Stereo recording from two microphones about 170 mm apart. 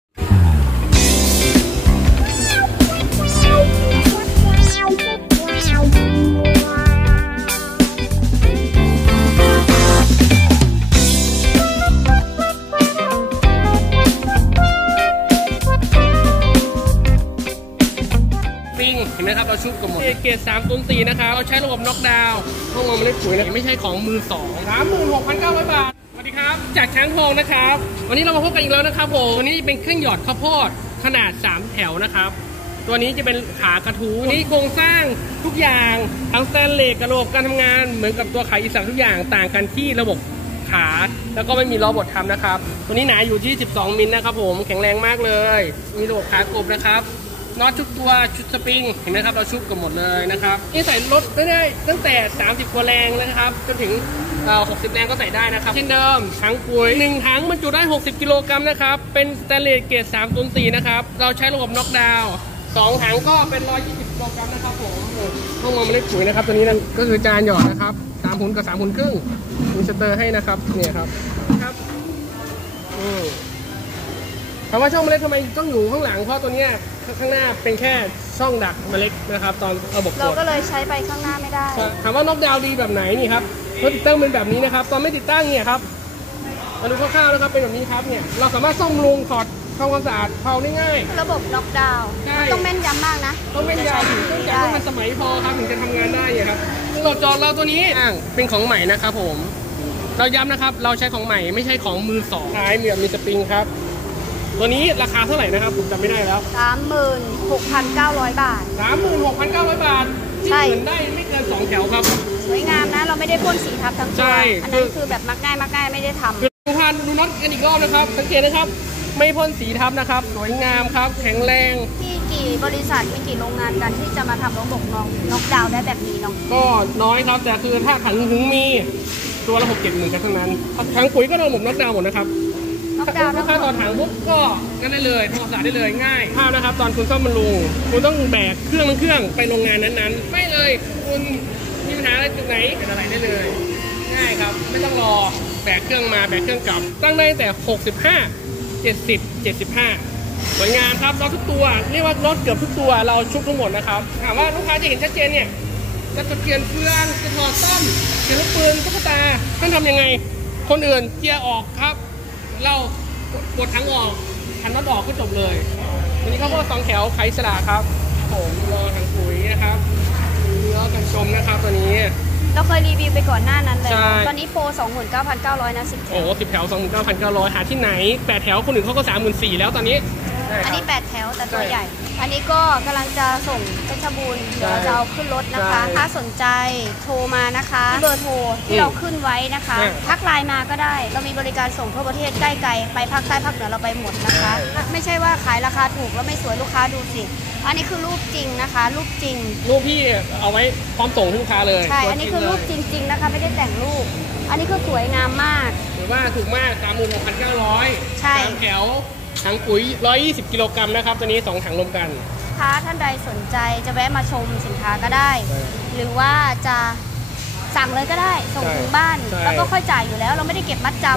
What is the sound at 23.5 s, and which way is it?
Speech, 35° right (ahead or behind).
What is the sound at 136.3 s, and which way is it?
Speech, 40° right (ahead or behind).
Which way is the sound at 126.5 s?
50° right (ahead or behind).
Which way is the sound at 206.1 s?
80° right.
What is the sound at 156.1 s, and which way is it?
Speech, 75° right (ahead or behind).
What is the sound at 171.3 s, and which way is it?
Speech, 50° right (ahead or behind).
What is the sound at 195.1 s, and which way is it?
Speech, 5° left (ahead or behind).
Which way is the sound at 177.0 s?
45° right (ahead or behind).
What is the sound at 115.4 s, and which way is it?
Speech, 5° left (ahead or behind).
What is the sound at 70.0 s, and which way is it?
Speech, 25° left (ahead or behind).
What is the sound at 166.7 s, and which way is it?
Speech, 35° right (ahead or behind).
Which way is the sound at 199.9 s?
30° left (ahead or behind).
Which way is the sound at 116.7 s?
65° right (ahead or behind).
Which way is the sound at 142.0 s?
60° right (ahead or behind).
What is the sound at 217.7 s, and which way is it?
Speech, 10° right (ahead or behind).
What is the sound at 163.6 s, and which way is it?
Speech, 65° right (ahead or behind).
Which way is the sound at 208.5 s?
80° right.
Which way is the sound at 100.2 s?
30° right (ahead or behind).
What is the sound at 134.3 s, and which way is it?
Speech, 60° right (ahead or behind).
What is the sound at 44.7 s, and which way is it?
Speech, 30° right (ahead or behind).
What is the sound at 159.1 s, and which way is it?
Speech, 55° right (ahead or behind).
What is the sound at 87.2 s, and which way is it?
Speech, 35° left (ahead or behind).